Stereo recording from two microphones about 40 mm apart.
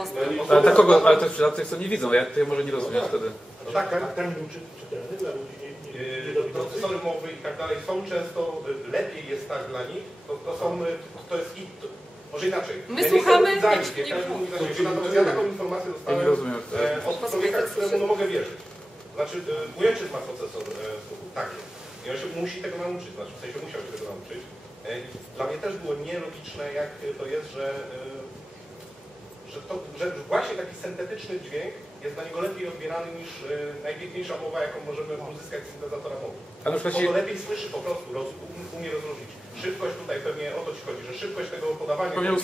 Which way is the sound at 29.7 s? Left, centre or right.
Centre.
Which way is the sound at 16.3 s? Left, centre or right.
Left.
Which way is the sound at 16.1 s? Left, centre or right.
Centre.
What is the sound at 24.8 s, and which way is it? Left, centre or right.
A man's voice, centre.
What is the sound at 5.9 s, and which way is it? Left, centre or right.
A man's voice, centre.